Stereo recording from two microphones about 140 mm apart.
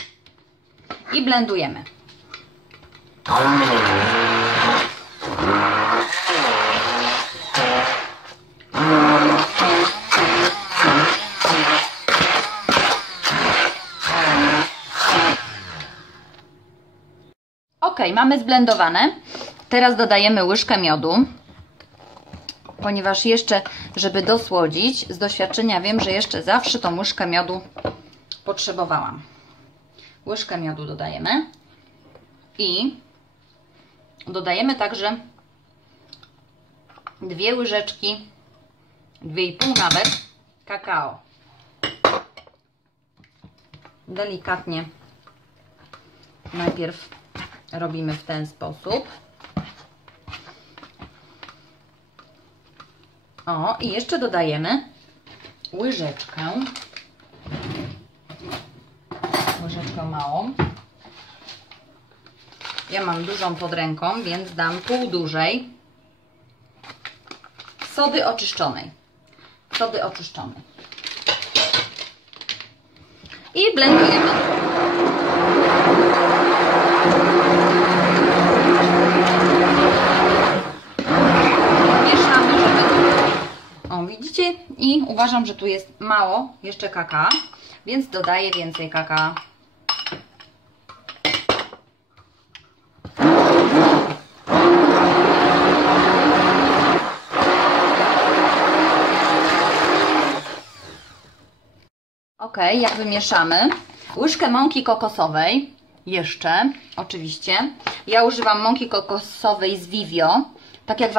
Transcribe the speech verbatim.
I blendujemy. Ok, mamy zblendowane. Teraz dodajemy łyżkę miodu, ponieważ jeszcze, żeby dosłodzić, z doświadczenia wiem, że jeszcze zawsze tą łyżkę miodu potrzebowałam. Łyżkę miodu dodajemy i dodajemy także dwie łyżeczki, dwie i pół nawet, kakao. Delikatnie najpierw robimy w ten sposób. O, i jeszcze dodajemy łyżeczkę, łyżeczkę małą. Ja mam dużą pod ręką, więc dam pół dużej sody oczyszczonej. Sody oczyszczonej. I blendujemy. Mieszamy, żeby... O, widzicie? I uważam, że tu jest mało jeszcze kakao, więc dodaję więcej kakao. Ok, jak wymieszamy, łyżkę mąki kokosowej, jeszcze, oczywiście. Ja używam mąki kokosowej z Vivio, tak jak Wam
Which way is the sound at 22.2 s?
15° left (ahead or behind).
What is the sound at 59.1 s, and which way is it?
Cutlery, 35° left (ahead or behind).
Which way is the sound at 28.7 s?
25° right (ahead or behind).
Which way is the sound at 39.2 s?
10° right (ahead or behind).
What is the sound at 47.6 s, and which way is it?
Speech, 25° left (ahead or behind).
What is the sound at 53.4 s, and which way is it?
A woman's voice, 20° left (ahead or behind).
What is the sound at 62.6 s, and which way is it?
Speech, 5° right (ahead or behind).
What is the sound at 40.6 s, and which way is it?
Speech, 5° right (ahead or behind).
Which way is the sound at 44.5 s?
20° left (ahead or behind).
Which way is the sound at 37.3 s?
10° right (ahead or behind).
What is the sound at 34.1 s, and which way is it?
Speech, centre (ahead or behind).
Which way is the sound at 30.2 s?
25° right (ahead or behind).